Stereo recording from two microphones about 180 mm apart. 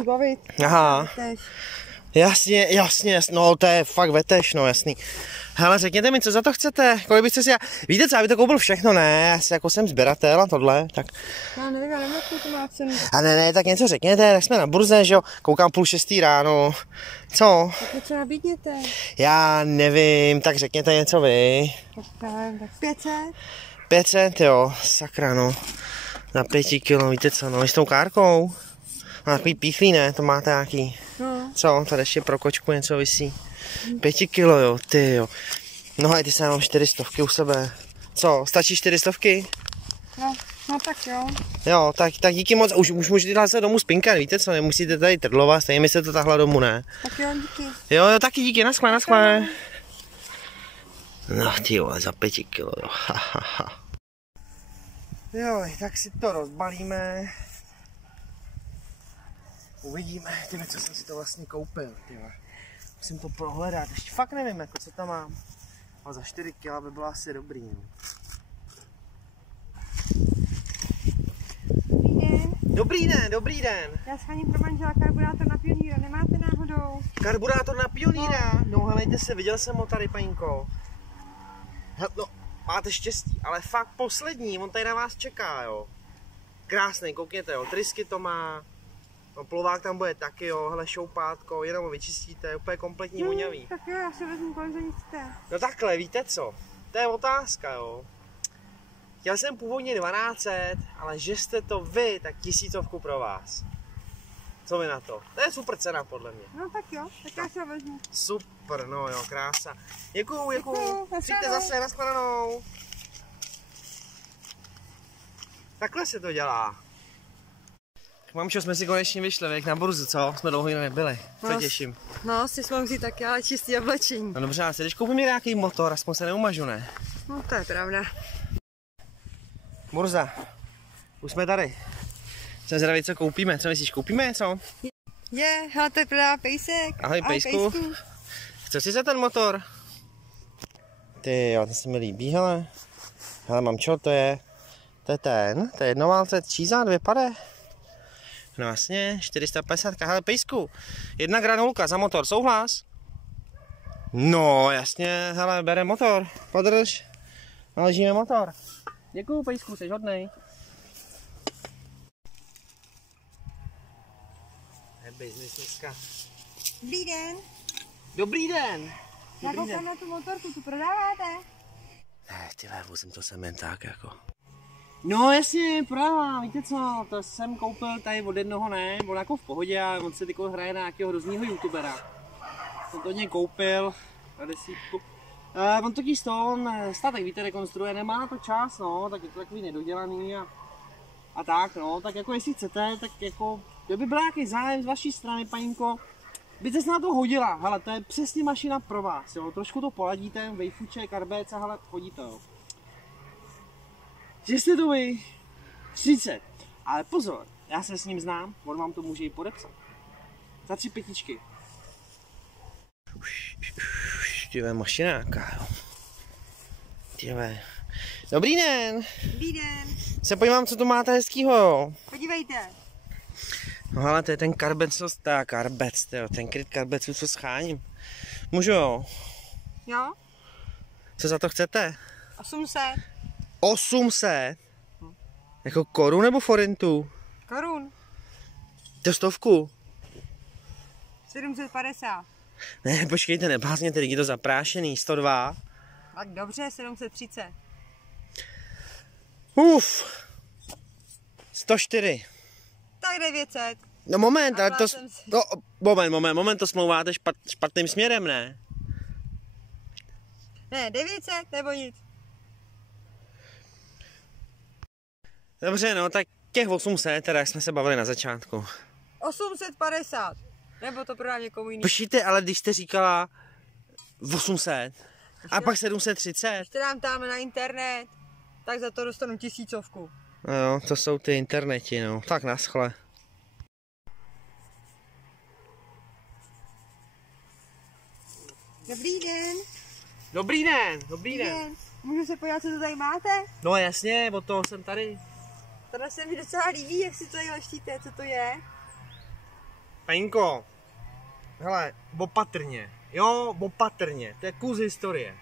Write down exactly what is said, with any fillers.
bavit. Aha. Jasně, jasně, jasně, no to je fakt veteš, no jasný. Hele, řekněte mi, co za to chcete, kolik byste si, já... víte co, já bych to koupil všechno, ne, já si jako jsem sběratel a tohle, tak. Já nevím, já nevím, jak to má cenu. A ne, ne, tak něco řekněte, tak jsme na burze, že jo, koukám půl šestý ráno, co? Tak něco nabídněte. Já nevím, tak řekněte něco vy. Tak nevím, tak pět set? pět set, jo, sakra no, za pěti kilo, víte co, no, s tou kárkou. No, takový píchlý, ne, to máte nějaký. No. Co, tady ještě pro kočku něco visí. Pěti kilo, jo, ty jo. No a ty se mám čtyři stovky u sebe. Co, stačí čtyři stovky? No, no tak jo. Jo, tak, tak díky moc, už, už můžete dát se domů spinkat, víte co, nemusíte tady trdlovat, stejně mi se to tahla domů, ne? Tak jo, díky. Jo, jo, taky díky, naschle, naschle. No ty jo, za pěti kilo, jo, ha, ha, ha. Jo, tak si to rozbalíme. Uvidíme, tyhle, co jsem si to vlastně koupil, tyhle. Musím to prohledat, ještě fakt nevím, jako, co tam mám. Ale za čtyři kila by bylo asi dobrý, no. Dobrý den. Dobrý den, dobrý den. Já sháním pro manžela karburátor na Pionýra, nemáte náhodou? Karburátor na Pionýra? No, no helejte se, viděl jsem ho tady, paninko. Hel, no, máte štěstí, ale fakt poslední, on tady na vás čeká, jo. Krásný, koukněte, jo, trysky to má. No, plovák tam bude taky, jo, hele, šoupátko, jenom ho vyčistíte, úplně kompletní voňavý. Hmm, tak jo, já si vezmu, kolik za ní chcete. No takhle, víte co, to je otázka, jo. Chtěl jsem původně dvanáct set, ale že jste to vy, tak tisícovku pro vás. Co vy na to? To je super cena, podle mě. No tak jo, tak já si ho vezmu. Super, no jo, krása. Děkuju, děkuju, přijďte zase, nashledanou. Takhle se to dělá. Mamčo, jsme si konečně vyšli, jak na burzu, co? Jsme dlouho jinak nebyli, se no, těším. No, si jsme vzít taky, ale čistý oblečení. No dobře, ale když koupím nějaký motor, aspoň se neumažu, ne? No to je pravda. Burza, už jsme tady. Jsem zvědavý, co koupíme, co myslíš, koupíme něco? Je, hele, to je prodá Pejsek. Ahoj, Pejsku. Pejsku. Co si za ten motor? Ty jo, ten se mi líbí, hele. Hele, mamčo, to je, to je ten, to je jednoválce číza, dvě pade. No jasně, čtyři sta padesát, hele Pejsku, jedna granulka za motor, souhlas? No jasně, hele, bere motor, podrž, naložíme motor. Děkuju Pejsku, jsi hodnej. Businessnická. Dobrý den. Dobrý den. Dobrý den. Na tu motorku, tu prodáváte? Ne, tyhle, vozím to sem jen tak jako. No jasně, prodávám, víte co, to jsem koupil tady od jednoho, ne, byl jako v pohodě, ale on se tyko hraje na nějakého hroznýho youtubera. Jsem to od něj koupil na desítku. Uh, on totiž to, on statek, víte, rekonstruuje, nemá na to čas, no, tak je to takový nedodělaný a, a tak, no, tak jako jestli chcete, tak jako, kdyby byl nějaký zájem z vaší strany, paninko, byste se na to hodila, hele, to je přesně mašina pro vás, jo, trošku to poladíte, vejfuček, arbéce, hele, chodíte, jo. Že jste to vy, třicet, ale pozor, já se s ním znám, on vám to může i podepsat. Za tři pětičky. Tyhle mašináka, jo. Tyhle. Dobrý den. Dobrý den. Se podívám, co tu máte hezkýho, jo. Podívejte. No ale to je ten karbec, co ta karbec, jo, ten kryt karbecu, co scháním. Můžu, jo? Jo. Co za to chcete? osm set. osm set? Hm. Jako korun nebo forintů? Korun. To stovku? sedm set padesát. Ne, počkejte, neblázněte, teď je to zaprášený, sto dva. Tak dobře, sedm set třicet. Uf. sto čtyři. Tak devět set. No moment, ale to, to, moment, moment, moment, to smlouváte špat, špatným směrem, ne? Ne, devět set nebo nic. Dobře, no tak těch osm set, teda jak jsme se bavili na začátku. osm set padesát. Nebo to prodám někomu jiný. Počkejte, ale když jste říkala osm set a pak sedm set třicet. Když to dám tam na internet, tak za to dostanu tisícovku. No jo, to jsou ty internety, no. Tak naschle. Dobrý den. Dobrý den, dobrý den. den. Můžu se podívat, co to tady máte? No jasně, od toho jsem tady. Tohle se mi docela líbí, jak si to tady leštíte, co to je? Paninko, hele, opatrně, jo, opatrně, to je kus historie.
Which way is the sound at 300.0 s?
Centre (ahead or behind).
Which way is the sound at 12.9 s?
15° left (ahead or behind).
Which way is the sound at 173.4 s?
15° right (ahead or behind).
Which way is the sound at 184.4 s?
10° left (ahead or behind).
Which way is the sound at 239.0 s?
5° left (ahead or behind).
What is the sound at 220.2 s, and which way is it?
Speech, centre (ahead or behind).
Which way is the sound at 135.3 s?
45° left (ahead or behind).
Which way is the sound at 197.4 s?
5° left (ahead or behind).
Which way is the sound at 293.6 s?
Centre (ahead or behind).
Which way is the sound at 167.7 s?
5° left (ahead or behind).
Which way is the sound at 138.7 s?
5° left (ahead or behind).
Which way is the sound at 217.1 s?
5° left (ahead or behind).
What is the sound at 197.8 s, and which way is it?
Speech, 10° right (ahead or behind).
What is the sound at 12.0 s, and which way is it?
Speech, 10° left (ahead or behind).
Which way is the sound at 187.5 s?
10° left (ahead or behind).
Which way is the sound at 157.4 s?
35° right (ahead or behind).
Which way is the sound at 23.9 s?
5° left (ahead or behind).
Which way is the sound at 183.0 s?
5° right (ahead or behind).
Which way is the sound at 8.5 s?
15° left (ahead or behind).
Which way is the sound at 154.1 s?
10° left (ahead or behind).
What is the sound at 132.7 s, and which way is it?
Speech, 5° left (ahead or behind).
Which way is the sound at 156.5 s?
25° right (ahead or behind).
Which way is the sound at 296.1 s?
15° left (ahead or behind).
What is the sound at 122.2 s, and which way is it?
Speech, 15° right (ahead or behind).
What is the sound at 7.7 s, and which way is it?
Speech, 15° left (ahead or behind).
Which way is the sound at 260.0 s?
10° left (ahead or behind).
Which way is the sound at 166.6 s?
50° left (ahead or behind).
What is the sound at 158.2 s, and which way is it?
Speech, centre (ahead or behind).